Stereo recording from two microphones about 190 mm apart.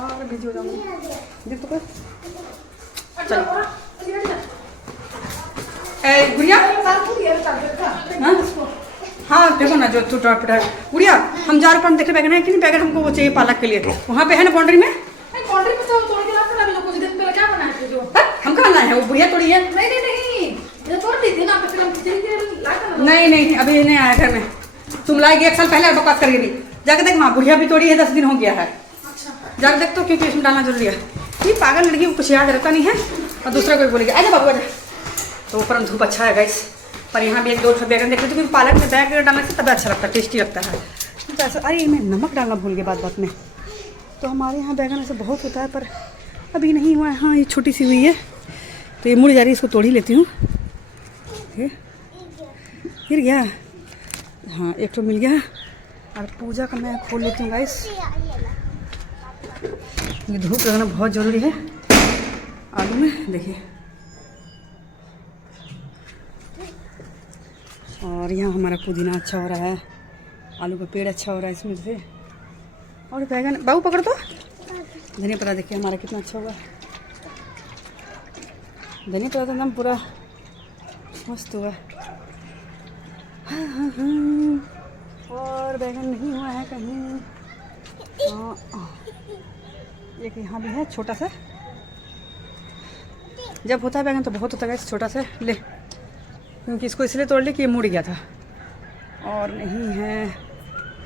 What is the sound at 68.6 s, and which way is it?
Speech, 55° left (ahead or behind).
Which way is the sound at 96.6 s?
10° left (ahead or behind).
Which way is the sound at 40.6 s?
Centre (ahead or behind).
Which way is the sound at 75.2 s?
60° left (ahead or behind).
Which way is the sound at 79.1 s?
25° left (ahead or behind).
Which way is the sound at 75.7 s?
35° left (ahead or behind).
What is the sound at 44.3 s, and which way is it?
Speech, 15° right (ahead or behind).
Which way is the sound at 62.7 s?
Centre (ahead or behind).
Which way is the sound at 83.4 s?
5° right (ahead or behind).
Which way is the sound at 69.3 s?
30° left (ahead or behind).